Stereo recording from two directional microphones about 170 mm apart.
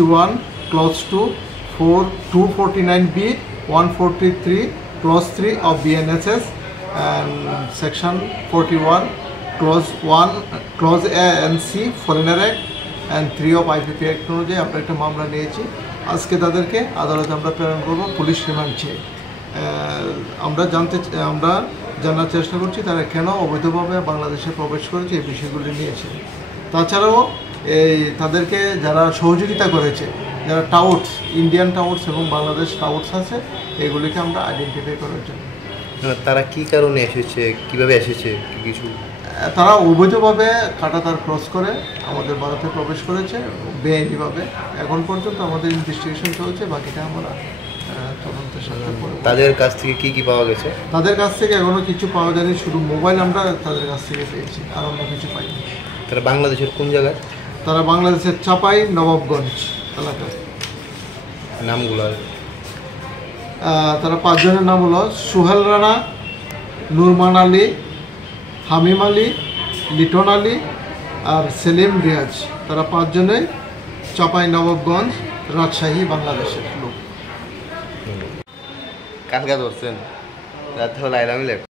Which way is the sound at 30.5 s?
5° right (ahead or behind).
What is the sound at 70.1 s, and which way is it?
Speech, 5° right (ahead or behind).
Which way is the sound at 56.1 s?
20° left (ahead or behind).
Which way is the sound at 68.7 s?
10° right (ahead or behind).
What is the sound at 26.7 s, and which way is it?
Speech, 5° right (ahead or behind).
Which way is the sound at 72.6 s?
5° right (ahead or behind).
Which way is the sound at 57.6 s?
5° right (ahead or behind).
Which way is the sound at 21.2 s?
5° right (ahead or behind).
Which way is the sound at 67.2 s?
5° right (ahead or behind).